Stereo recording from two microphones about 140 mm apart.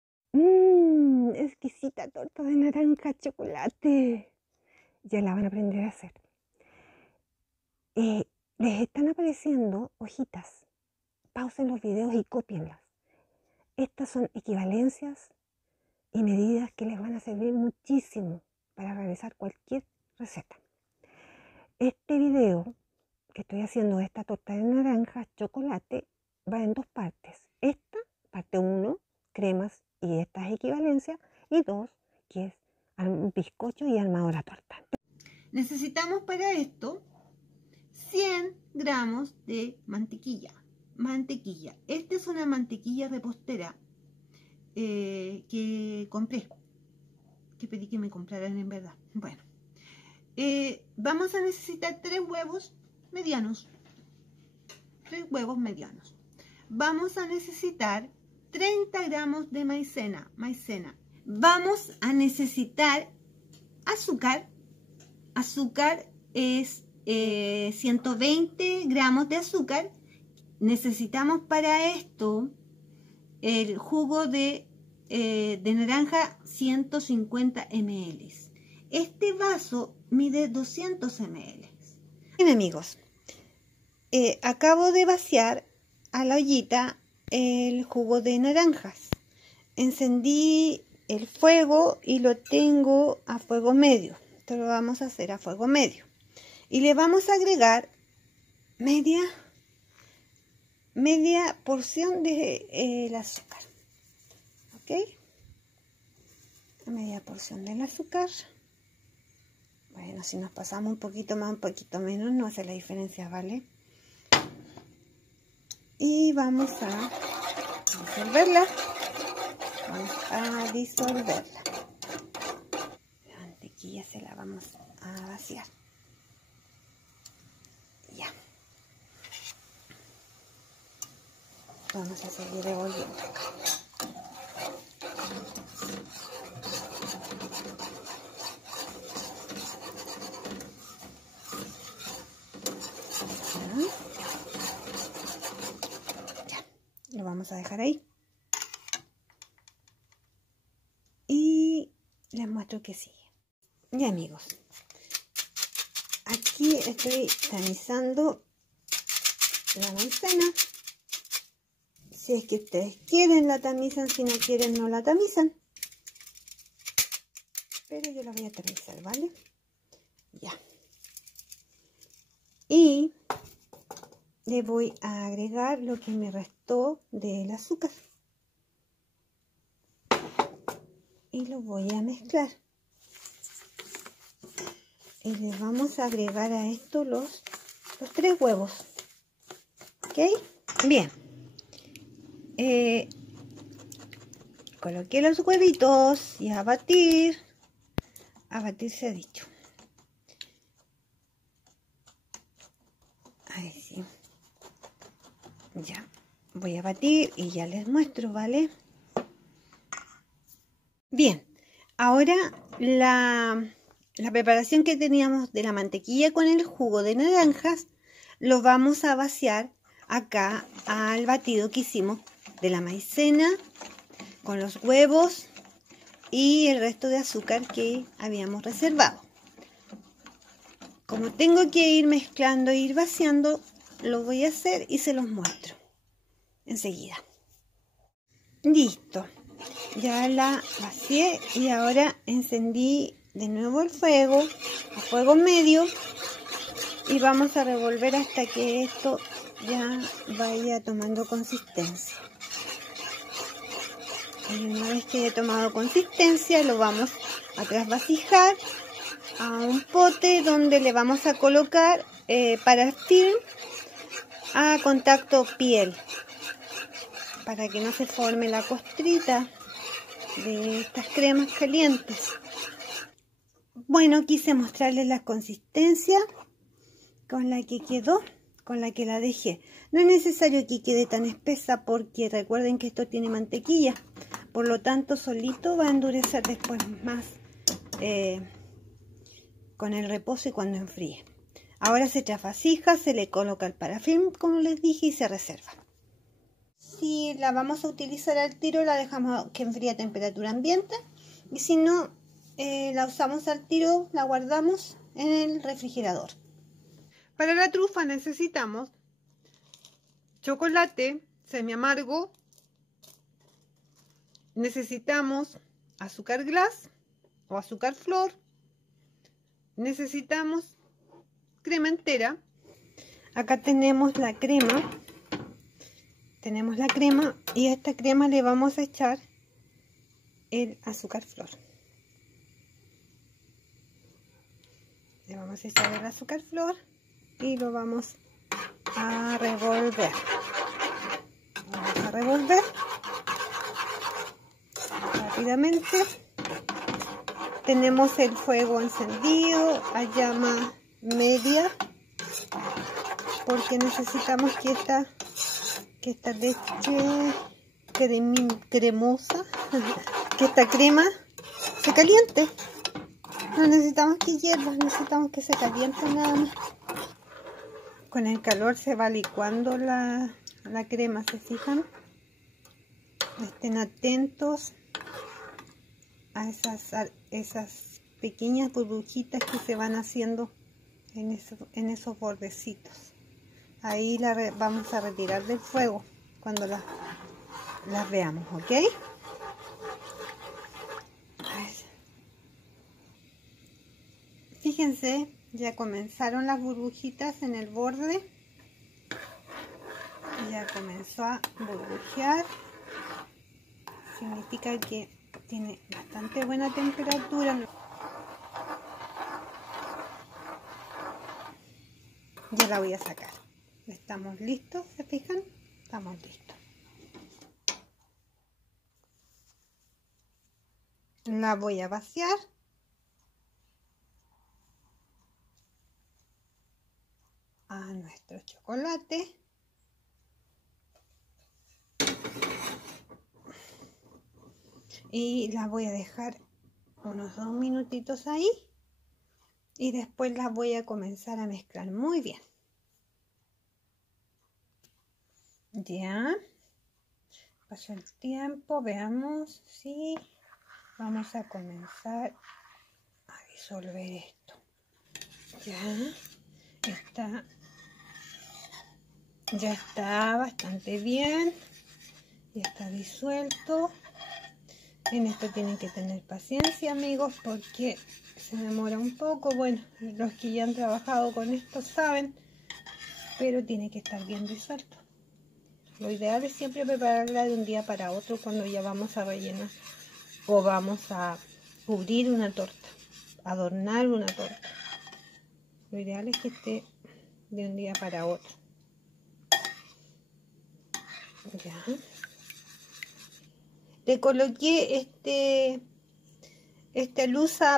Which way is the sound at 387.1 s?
15° right (ahead or behind).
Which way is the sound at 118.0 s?
15° right (ahead or behind).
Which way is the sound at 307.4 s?
5° right (ahead or behind).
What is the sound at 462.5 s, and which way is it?
Dishes, 5° right (ahead or behind).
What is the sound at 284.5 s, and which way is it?
Speech, 15° right (ahead or behind).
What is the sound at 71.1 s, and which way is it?
A woman's voice, 10° right (ahead or behind).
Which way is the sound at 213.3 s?
5° right (ahead or behind).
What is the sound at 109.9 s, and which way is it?
Speech, 20° right (ahead or behind).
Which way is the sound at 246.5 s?
15° right (ahead or behind).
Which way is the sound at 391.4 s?
15° right (ahead or behind).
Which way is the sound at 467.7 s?
5° right (ahead or behind).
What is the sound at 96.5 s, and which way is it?
Speech, 5° left (ahead or behind).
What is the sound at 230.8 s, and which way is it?
Speech, centre (ahead or behind).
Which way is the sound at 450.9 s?
10° right (ahead or behind).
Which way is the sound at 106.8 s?
20° right (ahead or behind).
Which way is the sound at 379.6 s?
20° right (ahead or behind).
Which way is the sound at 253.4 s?
25° right (ahead or behind).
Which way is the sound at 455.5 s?
Centre (ahead or behind).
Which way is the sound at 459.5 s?
Centre (ahead or behind).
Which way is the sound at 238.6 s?
5° right (ahead or behind).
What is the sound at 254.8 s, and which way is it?
A woman's voice, 10° right (ahead or behind).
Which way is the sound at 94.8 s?
5° right (ahead or behind).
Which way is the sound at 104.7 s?
15° right (ahead or behind).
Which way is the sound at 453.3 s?
5° right (ahead or behind).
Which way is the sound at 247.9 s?
10° right (ahead or behind).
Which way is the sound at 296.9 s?
Centre (ahead or behind).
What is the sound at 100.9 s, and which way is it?
Speech, 5° right (ahead or behind).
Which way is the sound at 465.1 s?
5° right (ahead or behind).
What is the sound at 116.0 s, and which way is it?
Speech, 25° right (ahead or behind).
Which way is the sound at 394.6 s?
15° right (ahead or behind).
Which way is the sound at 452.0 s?
5° right (ahead or behind).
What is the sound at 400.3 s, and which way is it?
A woman's voice, 15° right (ahead or behind).